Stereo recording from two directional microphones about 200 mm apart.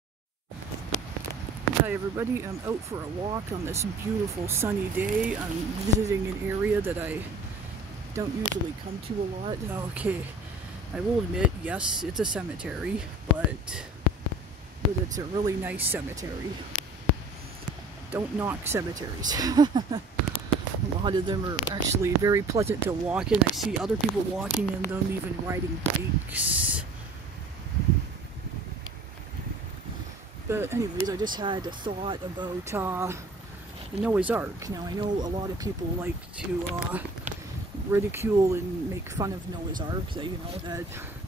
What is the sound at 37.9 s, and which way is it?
Speech, 10° right (ahead or behind).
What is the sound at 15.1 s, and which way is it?
Speech, 20° right (ahead or behind).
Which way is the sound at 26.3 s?
10° right (ahead or behind).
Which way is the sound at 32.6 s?
10° right (ahead or behind).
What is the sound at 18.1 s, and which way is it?
Speech, 10° right (ahead or behind).